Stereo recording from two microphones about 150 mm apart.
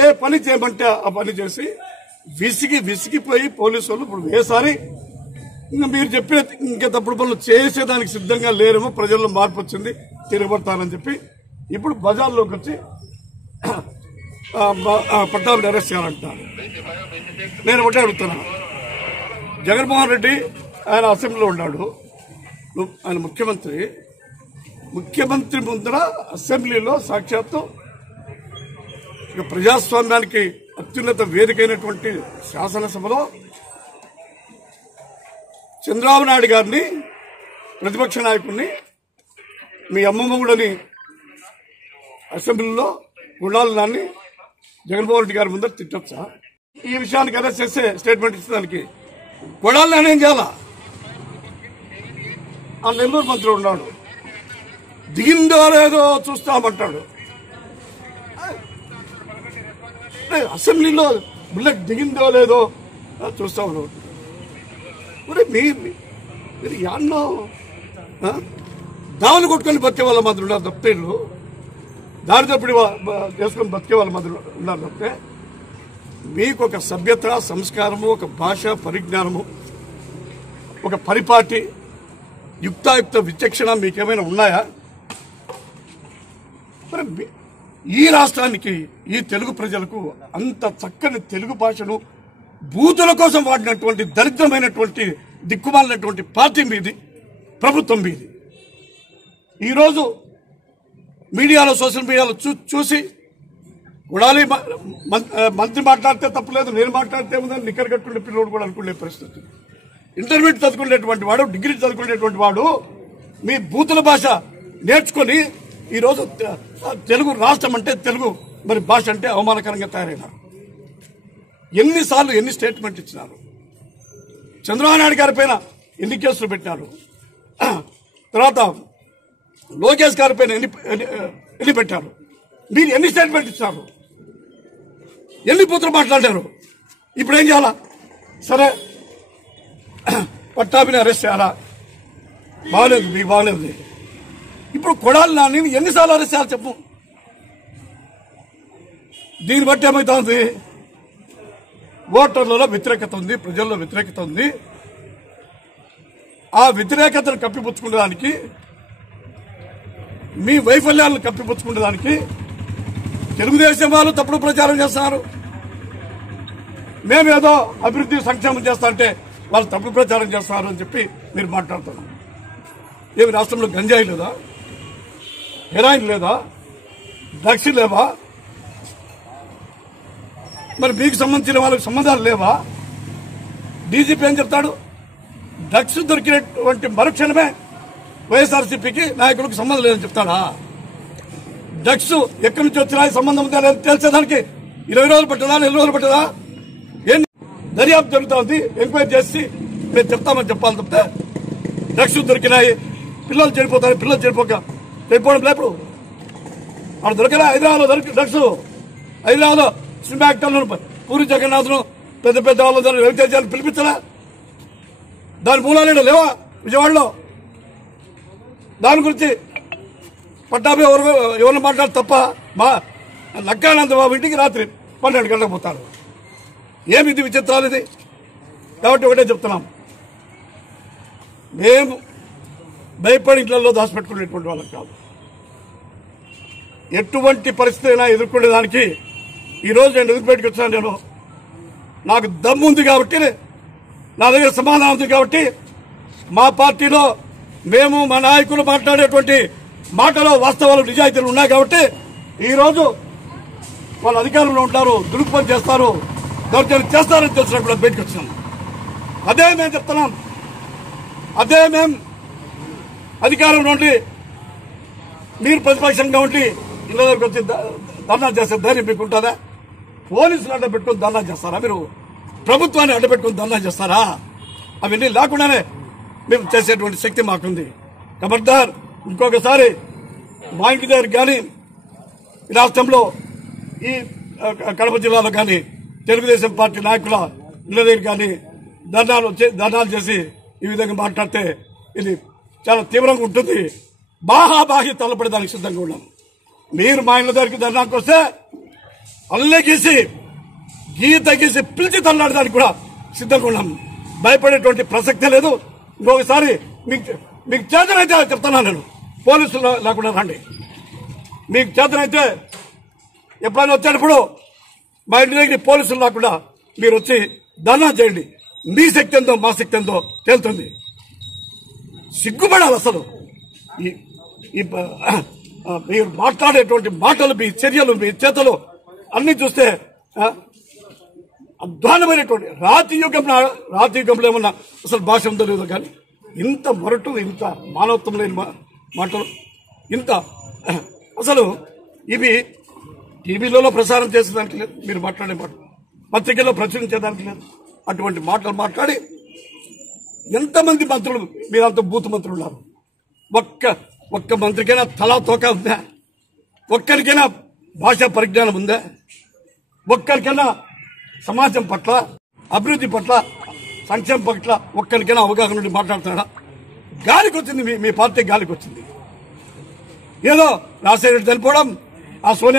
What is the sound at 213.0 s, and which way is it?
A man's voice, 20° left (ahead or behind).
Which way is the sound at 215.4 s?
25° left (ahead or behind).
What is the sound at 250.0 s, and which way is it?
A man's voice, 15° left (ahead or behind).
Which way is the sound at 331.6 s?
5° left (ahead or behind).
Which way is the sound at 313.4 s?
10° left (ahead or behind).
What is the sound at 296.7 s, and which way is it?
A man's voice, 15° left (ahead or behind).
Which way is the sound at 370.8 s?
25° left (ahead or behind).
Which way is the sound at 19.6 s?
10° right (ahead or behind).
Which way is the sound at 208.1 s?
15° left (ahead or behind).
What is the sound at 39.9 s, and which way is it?
A man's voice, centre (ahead or behind).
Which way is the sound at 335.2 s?
25° left (ahead or behind).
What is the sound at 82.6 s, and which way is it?
A man's voice, centre (ahead or behind).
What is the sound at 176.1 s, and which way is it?
Speech, 20° left (ahead or behind).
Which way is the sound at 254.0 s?
15° left (ahead or behind).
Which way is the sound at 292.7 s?
5° right (ahead or behind).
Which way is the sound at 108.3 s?
5° left (ahead or behind).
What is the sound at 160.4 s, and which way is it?
A man's voice, 25° left (ahead or behind).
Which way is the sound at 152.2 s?
20° left (ahead or behind).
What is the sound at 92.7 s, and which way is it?
A man's voice, 5° right (ahead or behind).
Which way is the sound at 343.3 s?
10° left (ahead or behind).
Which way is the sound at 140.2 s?
Centre (ahead or behind).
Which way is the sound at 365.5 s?
25° left (ahead or behind).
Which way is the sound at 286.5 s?
15° left (ahead or behind).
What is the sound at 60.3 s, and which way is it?
A man's voice, 5° right (ahead or behind).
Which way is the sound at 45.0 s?
10° right (ahead or behind).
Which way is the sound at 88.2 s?
Centre (ahead or behind).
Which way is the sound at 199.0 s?
Centre (ahead or behind).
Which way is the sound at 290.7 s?
15° left (ahead or behind).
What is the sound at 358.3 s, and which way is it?
A man's voice, 30° left (ahead or behind).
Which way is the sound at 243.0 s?
25° left (ahead or behind).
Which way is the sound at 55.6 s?
15° right (ahead or behind).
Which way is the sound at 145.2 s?
30° left (ahead or behind).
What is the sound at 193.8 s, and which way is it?
A man's voice, 25° left (ahead or behind).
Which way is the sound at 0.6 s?
20° left (ahead or behind).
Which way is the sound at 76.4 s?
Centre (ahead or behind).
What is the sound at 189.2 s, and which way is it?
A man's voice, 25° left (ahead or behind).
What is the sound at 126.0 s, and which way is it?
A man's voice, centre (ahead or behind).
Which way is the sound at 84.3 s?
Centre (ahead or behind).